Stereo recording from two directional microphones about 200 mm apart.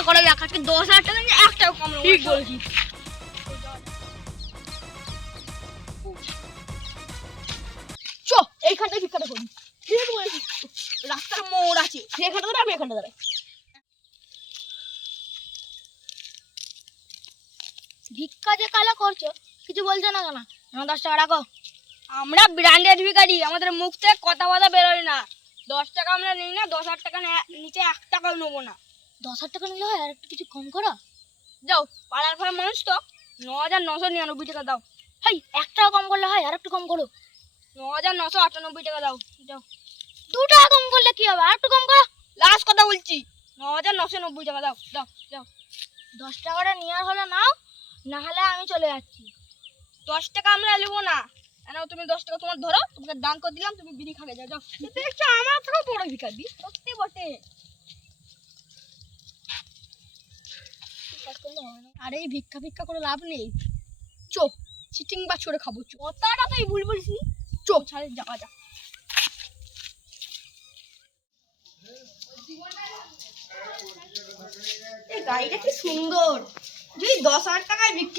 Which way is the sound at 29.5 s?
15° right (ahead or behind).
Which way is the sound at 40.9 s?
15° right (ahead or behind).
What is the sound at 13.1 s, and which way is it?
Speech, 15° left (ahead or behind).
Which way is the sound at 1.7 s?
5° right (ahead or behind).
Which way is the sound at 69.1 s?
10° right (ahead or behind).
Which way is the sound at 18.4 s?
10° right (ahead or behind).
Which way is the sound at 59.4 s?
10° right (ahead or behind).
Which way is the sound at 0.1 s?
15° right (ahead or behind).